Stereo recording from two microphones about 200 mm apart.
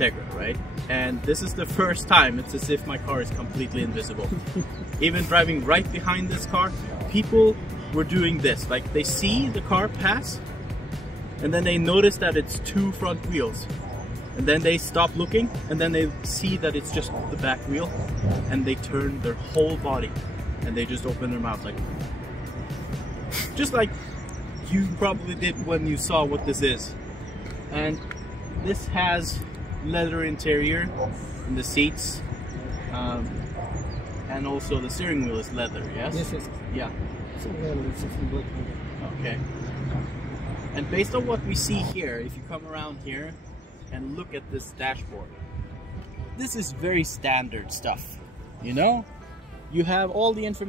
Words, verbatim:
Tegra, right? And this is the first time it's as if my car is completely invisible. Even driving right behind this car, people were doing this. Like, they see the car pass, and then they notice that it's two front wheels. And then they stop looking, and then they see that it's just the back wheel, and they turn their whole body, and they just open their mouth like... just like you probably did when you saw what this is. And this has leather interior in the seats, um, and also the steering wheel is leather, yes? Yes, yes. Yeah. It's leather, it's from black leather. Okay. And based on what we see here, if you come around here and look at this dashboard, this is very standard stuff, you know? You have all the information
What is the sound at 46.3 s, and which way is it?
Speech, 30° right (ahead or behind).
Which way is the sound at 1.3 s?
5° right (ahead or behind).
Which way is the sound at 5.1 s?
5° right (ahead or behind).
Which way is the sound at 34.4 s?
5° left (ahead or behind).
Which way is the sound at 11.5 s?
5° right (ahead or behind).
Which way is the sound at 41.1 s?
10° right (ahead or behind).